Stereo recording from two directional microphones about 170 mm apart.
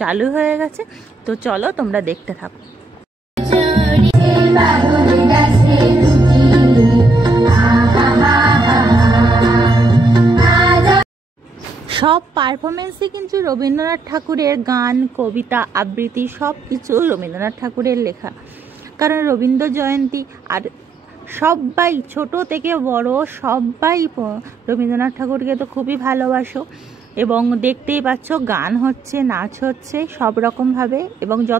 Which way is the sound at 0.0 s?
5° right (ahead or behind).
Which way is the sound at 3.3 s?
35° right (ahead or behind).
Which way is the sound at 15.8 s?
15° right (ahead or behind).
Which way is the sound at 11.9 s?
30° right (ahead or behind).